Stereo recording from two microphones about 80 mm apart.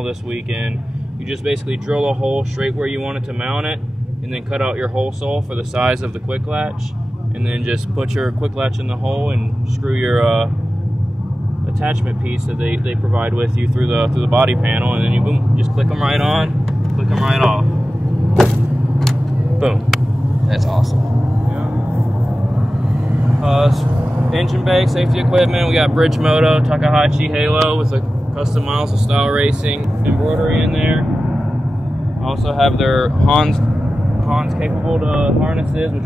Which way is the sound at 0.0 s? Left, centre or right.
Centre.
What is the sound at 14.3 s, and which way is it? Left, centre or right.
Speech, centre.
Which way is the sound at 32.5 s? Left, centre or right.
Centre.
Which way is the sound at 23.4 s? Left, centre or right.
Centre.